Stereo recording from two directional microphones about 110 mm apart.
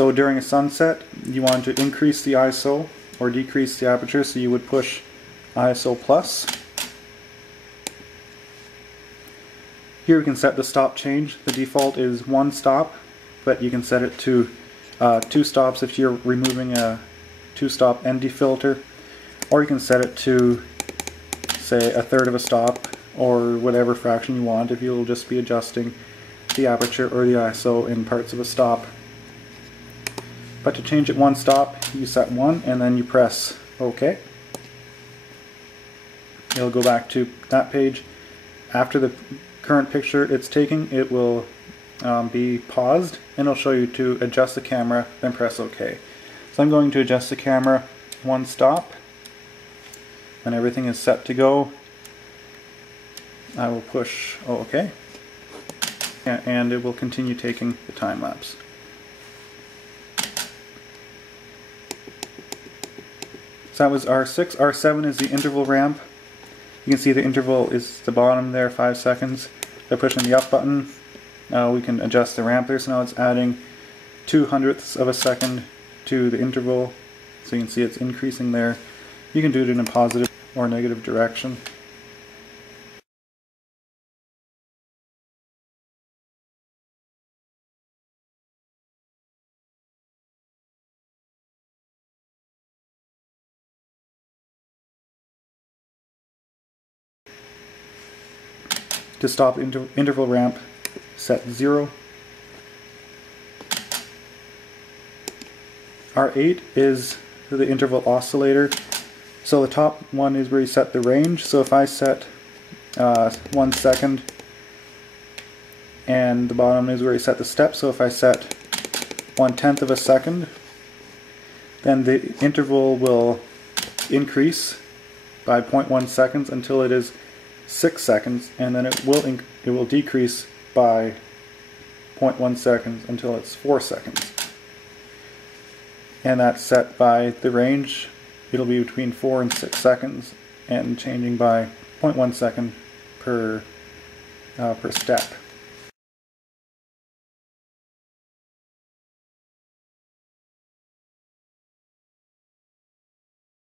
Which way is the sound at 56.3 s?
20° left (ahead or behind).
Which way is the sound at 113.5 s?
Centre (ahead or behind).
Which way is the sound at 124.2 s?
20° left (ahead or behind).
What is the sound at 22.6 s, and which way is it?
Speech, centre (ahead or behind).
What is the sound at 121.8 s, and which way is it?
Speech, 20° left (ahead or behind).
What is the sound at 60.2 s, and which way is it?
Camera, 20° right (ahead or behind).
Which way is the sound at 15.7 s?
15° left (ahead or behind).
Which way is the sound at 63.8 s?
20° left (ahead or behind).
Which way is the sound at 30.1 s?
Centre (ahead or behind).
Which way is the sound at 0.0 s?
20° left (ahead or behind).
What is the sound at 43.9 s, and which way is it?
Speech, 20° left (ahead or behind).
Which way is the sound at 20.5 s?
Centre (ahead or behind).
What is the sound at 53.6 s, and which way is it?
Speech, 20° left (ahead or behind).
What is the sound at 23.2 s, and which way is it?
Speech, 20° left (ahead or behind).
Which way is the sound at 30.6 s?
20° left (ahead or behind).